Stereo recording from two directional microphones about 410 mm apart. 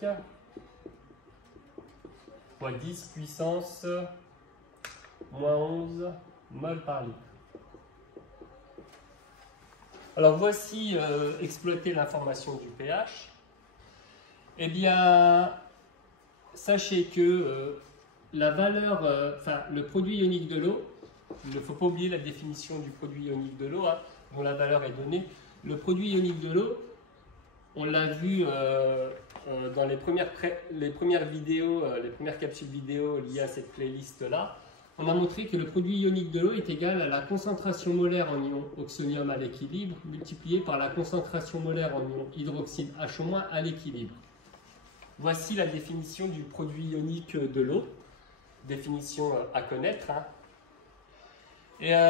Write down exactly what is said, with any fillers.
fois dix puissance moins onze mol par litre. Alors voici euh, exploiter l'information du pH. Eh bien, sachez que euh, la valeur, euh, enfin le produit ionique de l'eau, il ne faut pas oublier la définition du produit ionique de l'eau, hein, dont la valeur est donnée. Le produit ionique de l'eau, on l'a vu euh, euh, dans les premières, les premières vidéos, euh, les premières capsules vidéo liées à cette playlist-là. On a montré que le produit ionique de l'eau est égal à la concentration molaire en ion oxonium à l'équilibre multiplié par la concentration molaire en ion hydroxyde H O- à l'équilibre. Voici la définition du produit ionique de l'eau, définition à connaître. Hein. Et, euh,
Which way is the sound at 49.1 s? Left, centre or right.
Left.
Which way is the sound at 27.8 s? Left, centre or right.
Centre.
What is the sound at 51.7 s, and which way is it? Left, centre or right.
A man's voice, centre.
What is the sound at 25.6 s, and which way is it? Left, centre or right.
A man's voice, centre.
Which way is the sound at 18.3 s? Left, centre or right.
Centre.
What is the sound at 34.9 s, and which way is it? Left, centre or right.
Speech, centre.